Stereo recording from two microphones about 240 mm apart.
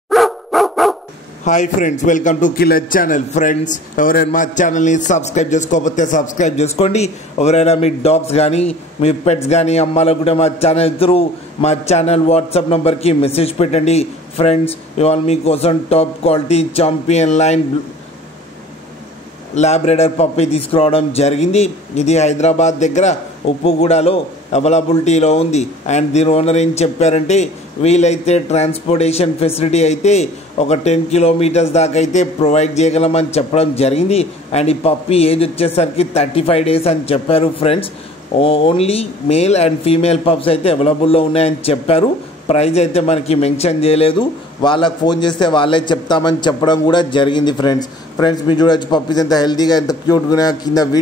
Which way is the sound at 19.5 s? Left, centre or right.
Left.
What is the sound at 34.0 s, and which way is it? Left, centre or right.
A man's voice, left.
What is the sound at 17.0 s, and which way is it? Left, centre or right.
A man's voice, left.